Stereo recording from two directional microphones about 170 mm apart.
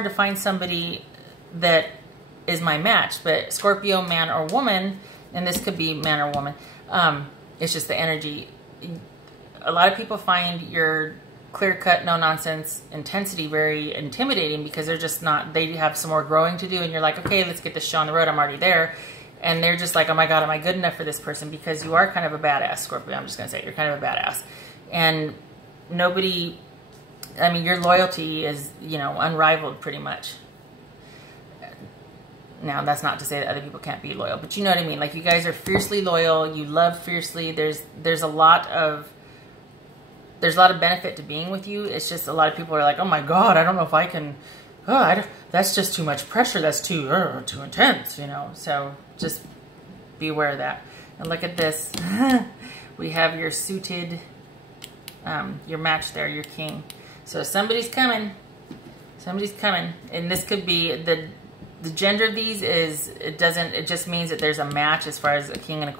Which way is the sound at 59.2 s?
20° right (ahead or behind).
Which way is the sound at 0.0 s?
20° right (ahead or behind).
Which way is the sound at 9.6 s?
15° right (ahead or behind).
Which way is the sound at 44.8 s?
20° right (ahead or behind).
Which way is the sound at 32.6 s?
15° right (ahead or behind).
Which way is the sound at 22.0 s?
15° right (ahead or behind).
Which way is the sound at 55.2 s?
15° right (ahead or behind).